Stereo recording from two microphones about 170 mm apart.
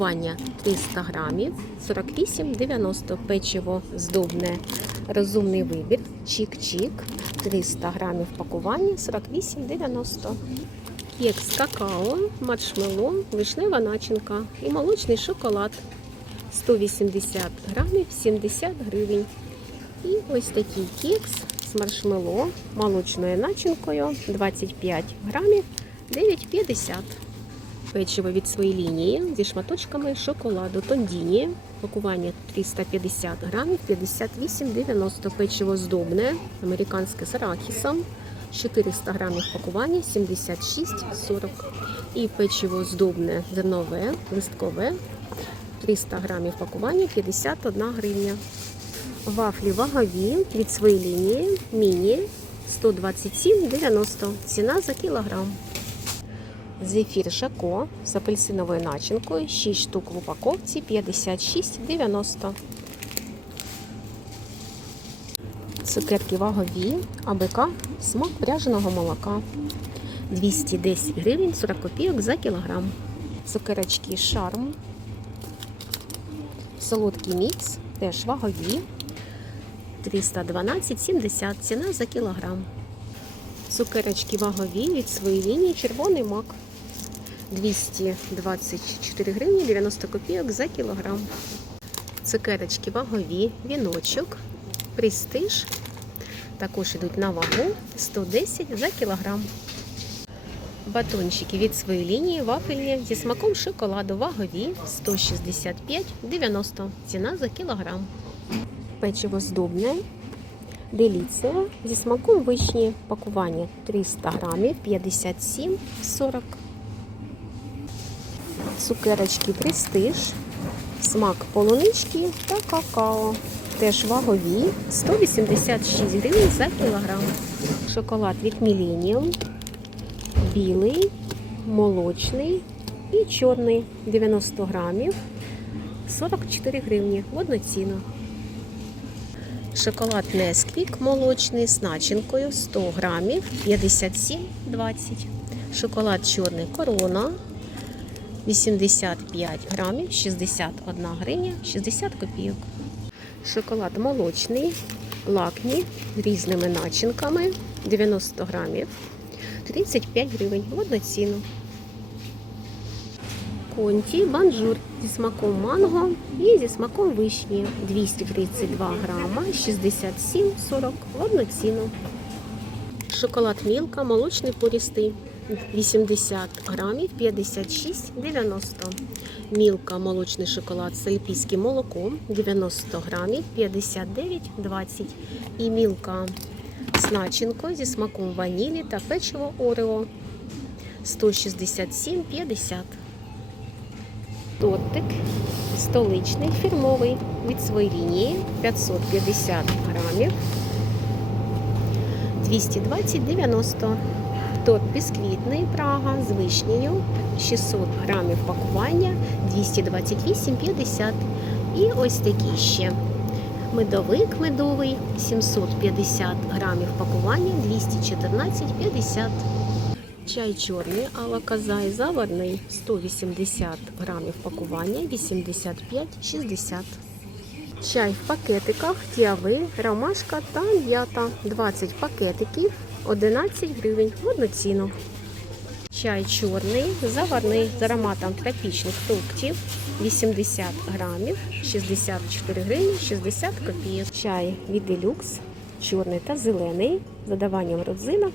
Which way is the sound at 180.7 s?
30° right (ahead or behind).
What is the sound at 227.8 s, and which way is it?
Speech, 20° right (ahead or behind).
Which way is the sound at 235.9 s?
10° right (ahead or behind).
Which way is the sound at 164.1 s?
10° right (ahead or behind).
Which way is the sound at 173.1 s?
25° right (ahead or behind).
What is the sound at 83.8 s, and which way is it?
Speech, 35° right (ahead or behind).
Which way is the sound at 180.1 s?
35° right (ahead or behind).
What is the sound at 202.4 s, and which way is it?
Speech, 15° right (ahead or behind).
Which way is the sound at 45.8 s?
25° right (ahead or behind).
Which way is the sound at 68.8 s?
5° right (ahead or behind).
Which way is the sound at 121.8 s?
15° right (ahead or behind).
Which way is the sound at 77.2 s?
20° right (ahead or behind).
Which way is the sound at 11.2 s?
35° right (ahead or behind).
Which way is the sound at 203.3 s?
10° right (ahead or behind).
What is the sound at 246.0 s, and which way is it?
Speech, 10° right (ahead or behind).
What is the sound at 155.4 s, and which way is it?
A woman's voice, 10° right (ahead or behind).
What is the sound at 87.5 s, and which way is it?
Speech, 25° right (ahead or behind).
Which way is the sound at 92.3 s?
15° right (ahead or behind).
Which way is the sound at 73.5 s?
15° right (ahead or behind).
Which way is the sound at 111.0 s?
10° right (ahead or behind).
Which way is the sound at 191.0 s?
20° right (ahead or behind).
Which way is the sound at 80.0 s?
10° right (ahead or behind).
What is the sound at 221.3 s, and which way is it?
Speech, 30° right (ahead or behind).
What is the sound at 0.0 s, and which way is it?
Speech, 20° right (ahead or behind).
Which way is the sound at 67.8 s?
25° right (ahead or behind).